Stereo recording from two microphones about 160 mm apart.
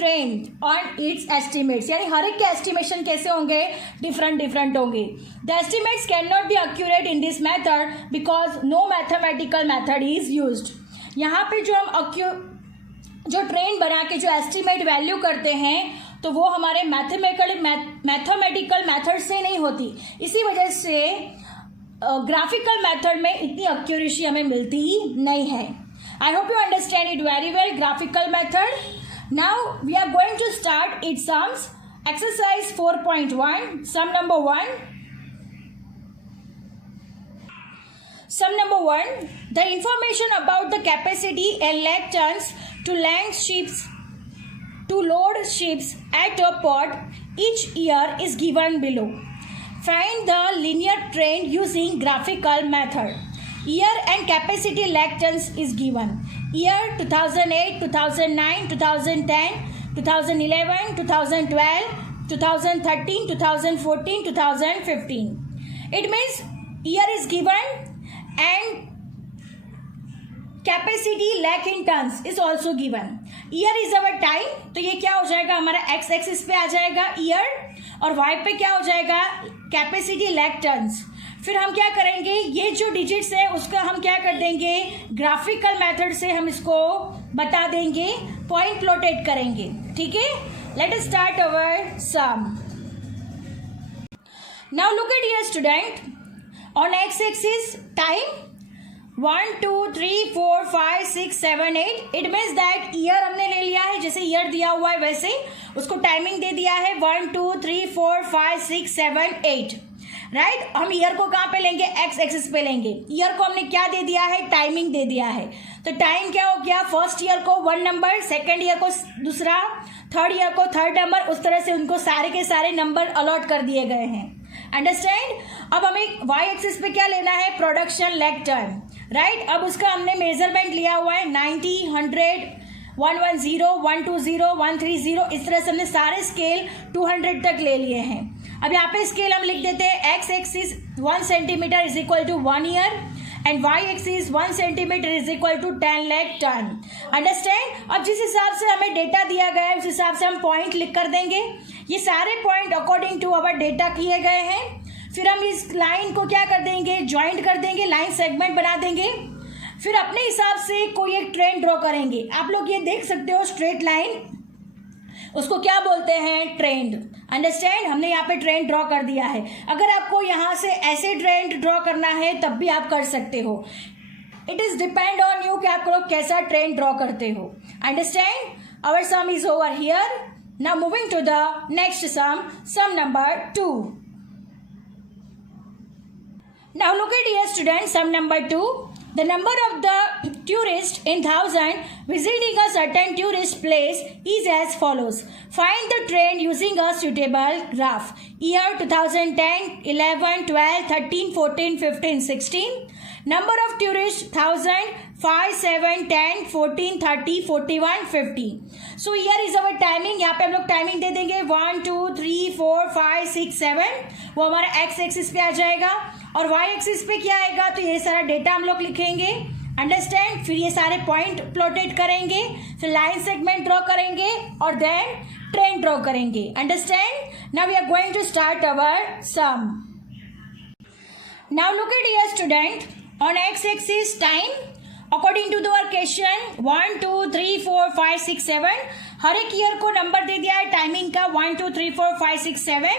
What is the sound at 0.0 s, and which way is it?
A woman's voice, 35° right (ahead or behind).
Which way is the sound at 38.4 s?
35° right (ahead or behind).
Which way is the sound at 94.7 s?
30° right (ahead or behind).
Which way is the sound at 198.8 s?
40° right (ahead or behind).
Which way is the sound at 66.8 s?
35° right (ahead or behind).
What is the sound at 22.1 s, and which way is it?
A woman's voice, 35° right (ahead or behind).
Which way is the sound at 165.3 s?
40° right (ahead or behind).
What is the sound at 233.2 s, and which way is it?
A woman's voice, 45° right (ahead or behind).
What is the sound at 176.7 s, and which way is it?
A woman's voice, 30° right (ahead or behind).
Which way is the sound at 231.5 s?
30° right (ahead or behind).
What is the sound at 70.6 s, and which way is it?
A woman's voice, 45° right (ahead or behind).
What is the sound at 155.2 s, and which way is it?
A woman's voice, 40° right (ahead or behind).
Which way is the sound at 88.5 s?
35° right (ahead or behind).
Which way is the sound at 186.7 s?
35° right (ahead or behind).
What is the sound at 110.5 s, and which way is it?
A woman's voice, 40° right (ahead or behind).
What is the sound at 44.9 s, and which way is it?
A woman's voice, 35° right (ahead or behind).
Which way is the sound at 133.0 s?
40° right (ahead or behind).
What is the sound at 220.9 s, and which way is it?
A woman's voice, 40° right (ahead or behind).